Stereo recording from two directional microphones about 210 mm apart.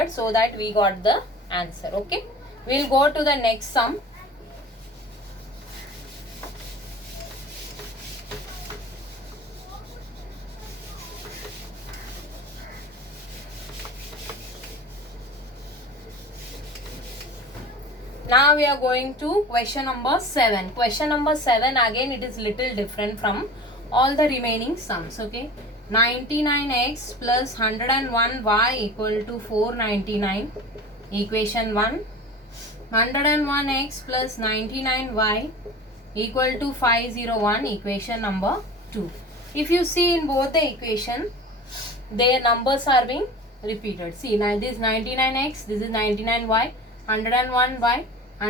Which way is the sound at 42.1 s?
20° left (ahead or behind).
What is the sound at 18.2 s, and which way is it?
A woman's voice, 20° left (ahead or behind).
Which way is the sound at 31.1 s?
15° left (ahead or behind).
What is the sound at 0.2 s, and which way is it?
A woman's voice, 15° left (ahead or behind).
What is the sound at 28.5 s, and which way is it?
A woman's voice, 15° left (ahead or behind).